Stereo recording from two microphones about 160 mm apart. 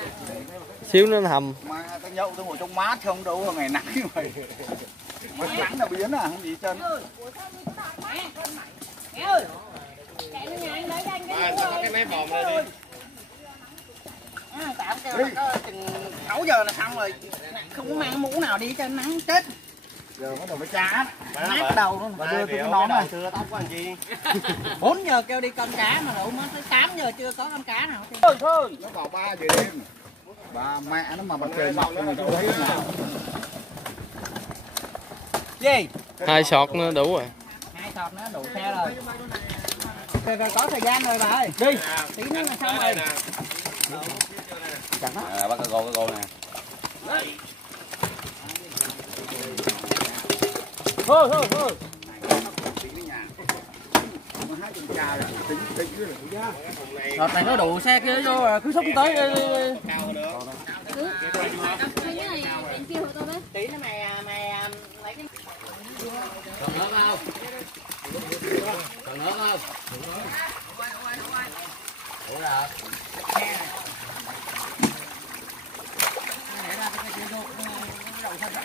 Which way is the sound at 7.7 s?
20° left (ahead or behind).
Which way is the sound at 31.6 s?
20° left (ahead or behind).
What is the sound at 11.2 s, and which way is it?
Speech, 40° right (ahead or behind).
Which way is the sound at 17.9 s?
Centre (ahead or behind).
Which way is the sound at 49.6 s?
10° left (ahead or behind).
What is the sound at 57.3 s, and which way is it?
Speech, 45° left (ahead or behind).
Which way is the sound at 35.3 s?
Centre (ahead or behind).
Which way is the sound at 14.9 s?
15° right (ahead or behind).